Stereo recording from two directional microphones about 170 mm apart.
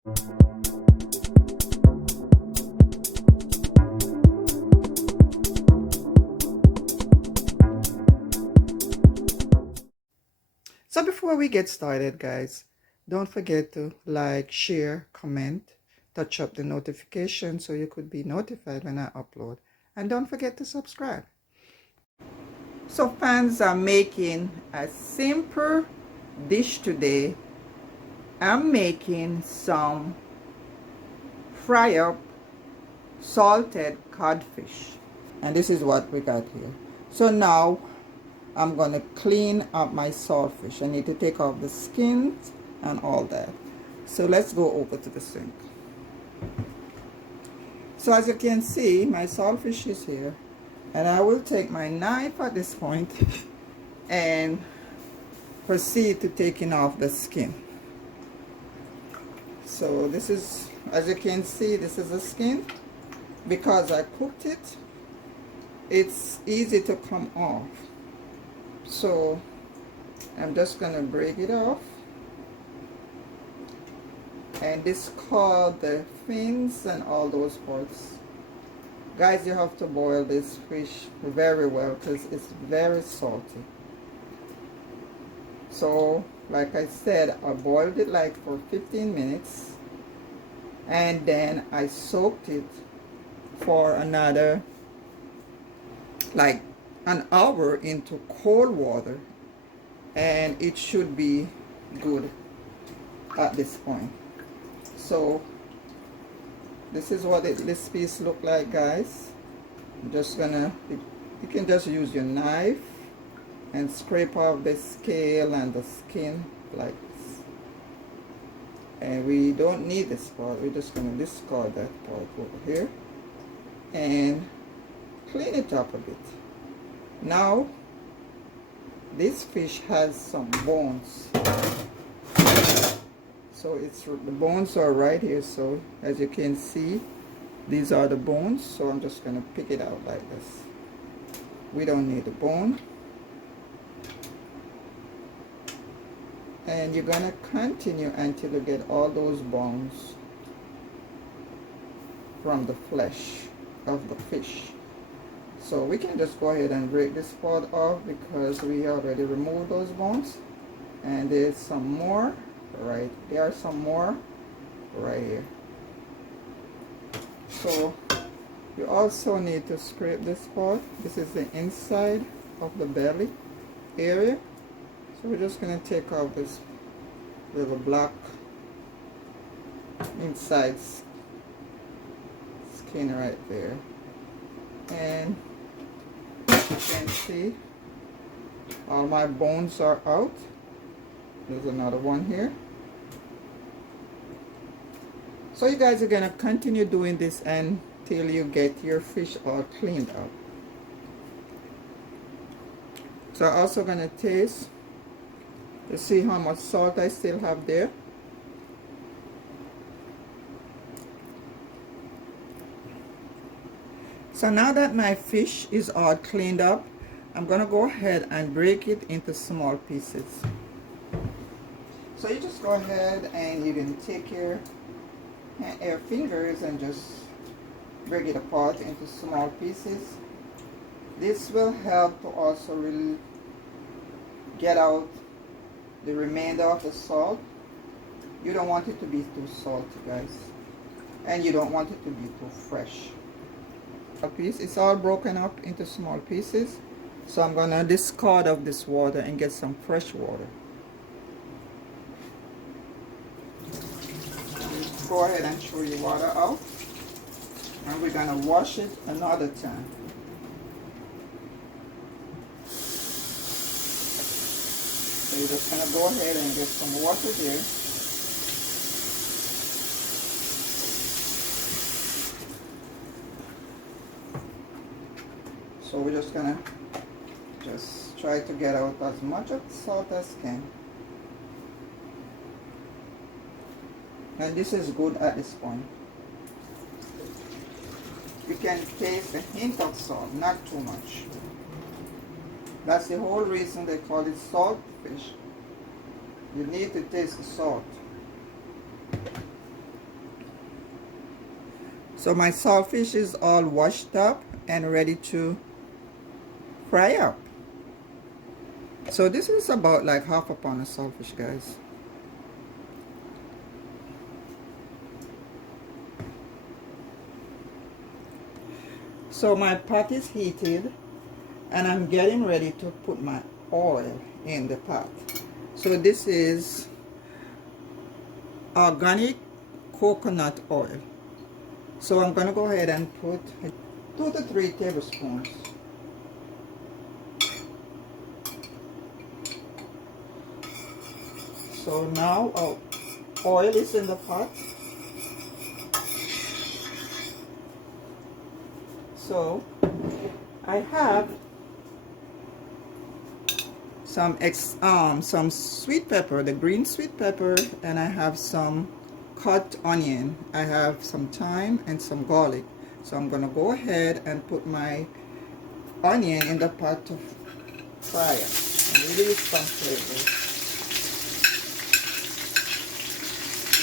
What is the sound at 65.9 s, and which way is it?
Speech, 90° right.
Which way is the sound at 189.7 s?
75° right (ahead or behind).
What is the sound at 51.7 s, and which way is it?
A woman's voice, 10° right (ahead or behind).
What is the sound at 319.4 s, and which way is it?
Speech, 75° left (ahead or behind).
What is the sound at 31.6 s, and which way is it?
A woman's voice, 5° right (ahead or behind).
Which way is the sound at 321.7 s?
55° left (ahead or behind).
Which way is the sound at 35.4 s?
30° right (ahead or behind).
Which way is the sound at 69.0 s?
70° right (ahead or behind).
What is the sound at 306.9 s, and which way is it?
Speech, 50° right (ahead or behind).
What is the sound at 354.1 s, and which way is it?
Speech, 65° left (ahead or behind).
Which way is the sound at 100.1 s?
90° right.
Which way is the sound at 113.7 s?
75° right (ahead or behind).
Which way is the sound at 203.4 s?
90° right.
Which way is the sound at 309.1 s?
65° right (ahead or behind).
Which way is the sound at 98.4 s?
90° right.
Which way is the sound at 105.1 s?
60° right (ahead or behind).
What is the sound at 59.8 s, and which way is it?
Speech, 90° right.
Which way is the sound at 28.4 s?
10° right (ahead or behind).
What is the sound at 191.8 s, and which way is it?
Speech, 65° right (ahead or behind).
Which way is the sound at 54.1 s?
Centre (ahead or behind).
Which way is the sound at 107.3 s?
90° right.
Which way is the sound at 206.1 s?
80° right.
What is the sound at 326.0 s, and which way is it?
Speech, 60° left (ahead or behind).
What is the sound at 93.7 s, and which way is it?
Speech, 85° right.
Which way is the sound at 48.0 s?
40° right (ahead or behind).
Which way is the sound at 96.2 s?
75° right (ahead or behind).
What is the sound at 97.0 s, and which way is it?
Speech, 80° right.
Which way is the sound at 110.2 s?
80° right.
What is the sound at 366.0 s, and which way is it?
Speech, 65° left (ahead or behind).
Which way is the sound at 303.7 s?
55° right (ahead or behind).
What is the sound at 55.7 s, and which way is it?
A woman's voice, 40° right (ahead or behind).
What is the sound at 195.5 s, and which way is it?
A woman's voice, 75° right (ahead or behind).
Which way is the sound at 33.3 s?
5° right (ahead or behind).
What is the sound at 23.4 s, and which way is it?
A woman's voice, centre (ahead or behind).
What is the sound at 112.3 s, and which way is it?
Speech, 75° right (ahead or behind).